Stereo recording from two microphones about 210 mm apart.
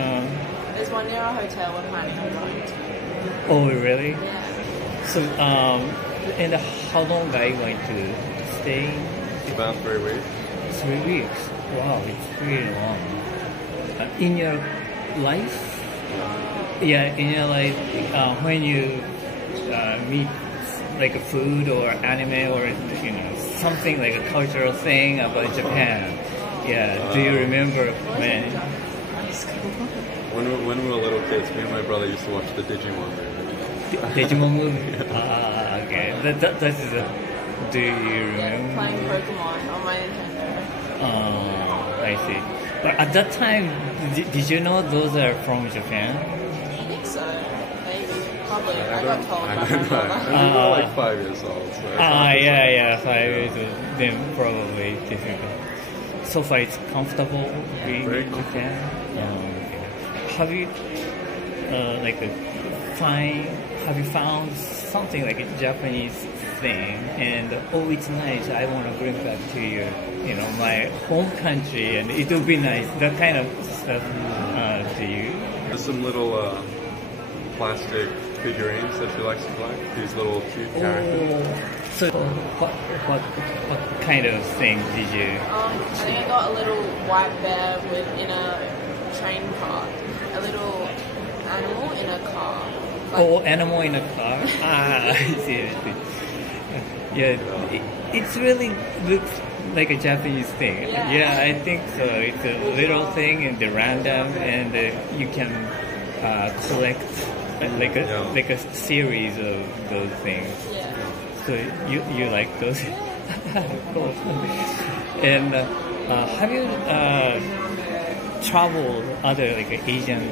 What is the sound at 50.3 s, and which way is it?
Music, 40° left (ahead or behind).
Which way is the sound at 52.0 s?
40° left (ahead or behind).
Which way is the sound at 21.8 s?
50° left (ahead or behind).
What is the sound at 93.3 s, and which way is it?
Speech, 45° left (ahead or behind).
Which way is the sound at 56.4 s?
45° left (ahead or behind).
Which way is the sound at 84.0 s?
45° left (ahead or behind).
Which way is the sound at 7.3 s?
45° left (ahead or behind).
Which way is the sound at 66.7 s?
45° left (ahead or behind).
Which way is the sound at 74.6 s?
40° left (ahead or behind).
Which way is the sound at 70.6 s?
45° left (ahead or behind).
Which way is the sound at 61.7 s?
40° left (ahead or behind).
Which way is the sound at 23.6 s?
45° left (ahead or behind).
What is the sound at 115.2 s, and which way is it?
A man's voice, 45° left (ahead or behind).